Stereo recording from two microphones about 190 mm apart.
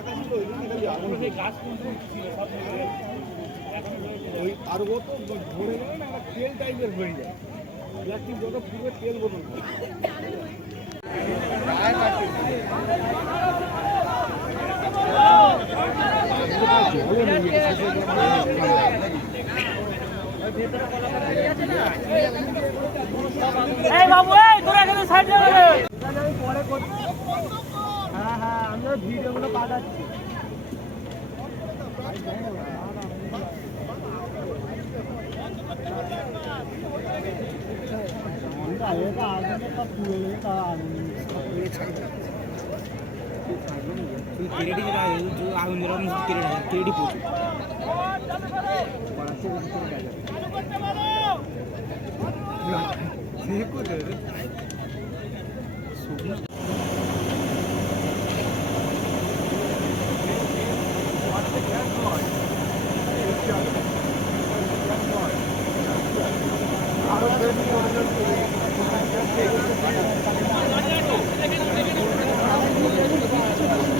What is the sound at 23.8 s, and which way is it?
Speech, 15° left (ahead or behind).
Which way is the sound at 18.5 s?
40° left (ahead or behind).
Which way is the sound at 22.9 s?
50° left (ahead or behind).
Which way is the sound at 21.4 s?
40° left (ahead or behind).